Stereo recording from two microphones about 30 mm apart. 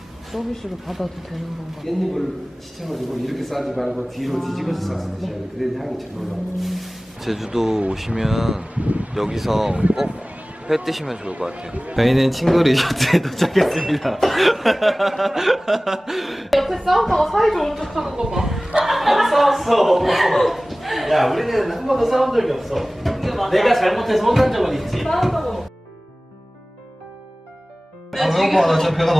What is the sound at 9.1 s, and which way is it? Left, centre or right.
Speech, centre.